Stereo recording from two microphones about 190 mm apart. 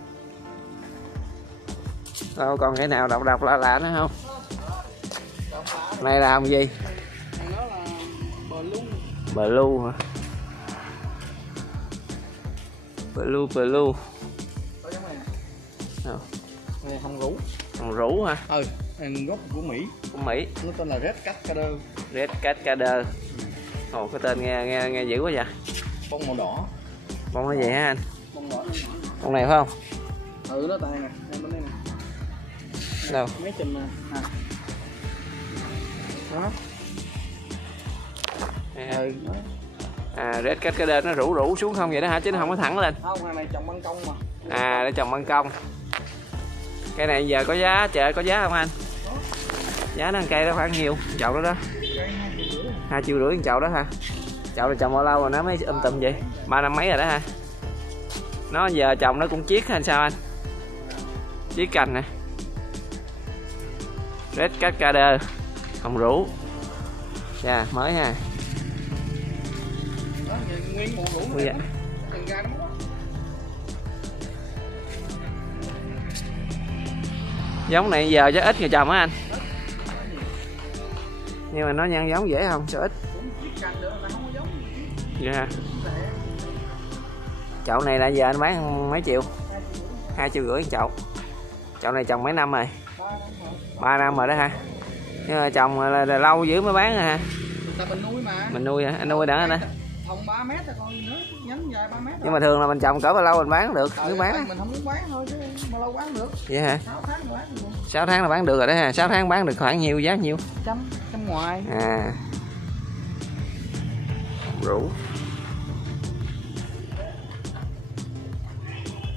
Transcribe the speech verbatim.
Đâu còn cái nào độc độc lạ lạ nữa không? Này làm gì? Đó là bờ lu hả? Bờ lu bờ lu. Này hồng rủ. Hồng rủ hả? Ừ, nguồn gốc của Mỹ. Của Mỹ. Nó tên là Red Cascader. Red Cascader. Ồ, cái tên nghe nghe nghe dữ quá vậy. Bông màu đỏ. Bông nó vậy hả anh? Bông đỏ. Bông này phải không? Ừ, nó tay nè, em bên đây nè. Đâu? Mấy chùm nè. À. Đó. À, ừ, đó. À, Red Cascader nó rủ rủ xuống không vậy đó hả? Chứ nó không có thẳng lên. Không, hàng này trồng ban công mà. À, để trồng ban công. Cây này giờ có giá, chợ có giá không anh? Có. Giá nó cây đó khoảng nhiêu? Chậu đó đó. Hai triệu rưỡi một chậu đó hả? Chậu là trồng bao lâu rồi nó mới um tùm vậy? Ba năm mấy rồi đó hả? Nó giờ trồng nó cũng chiết hay sao anh? Chiết cành nè. Red Cascader hồng rủ. Dạ, yeah, mới ha. Đó, nguyên bộ rủ này. Giống này giờ chắc ít người trồng á anh. Nhưng mà nó nhân giống dễ không? Sao ít? Dạ yeah. Chậu này là giờ anh bán mấy triệu? Hai triệu rưỡi chậu. Chậu này trồng mấy năm rồi? Ba năm rồi đó hả? Nhưng mà trồng là, là lâu dữ mới bán rồi hả? Mình nuôi mà. Mình nuôi hả? Anh nuôi đỡ anh á? Thông ba mét rồi con nữa, nhánh dài ba mét. Nhưng mà thường là mình trồng cỡ bao lâu mình bán được? Cứ bán. Mình không muốn bán thôi chứ bao lâu bán được. Vậy hả? sáu tháng là bán được. sáu tháng là bán được rồi đó ha. sáu tháng bán được khoảng nhiêu, giá nhiêu? Trăm, trăm ngoài. À. Rủ.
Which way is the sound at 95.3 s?
15° left (ahead or behind).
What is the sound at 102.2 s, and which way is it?
Speech, 15° left (ahead or behind).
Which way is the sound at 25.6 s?
40° left (ahead or behind).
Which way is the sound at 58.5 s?
10° left (ahead or behind).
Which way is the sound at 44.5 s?
5° left (ahead or behind).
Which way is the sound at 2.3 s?
20° left (ahead or behind).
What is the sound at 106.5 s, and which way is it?
Speech, 15° left (ahead or behind).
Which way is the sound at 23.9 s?
5° left (ahead or behind).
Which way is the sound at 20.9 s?
45° left (ahead or behind).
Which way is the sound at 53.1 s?
15° left (ahead or behind).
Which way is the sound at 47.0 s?
10° left (ahead or behind).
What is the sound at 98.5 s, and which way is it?
Speech, 5° left (ahead or behind).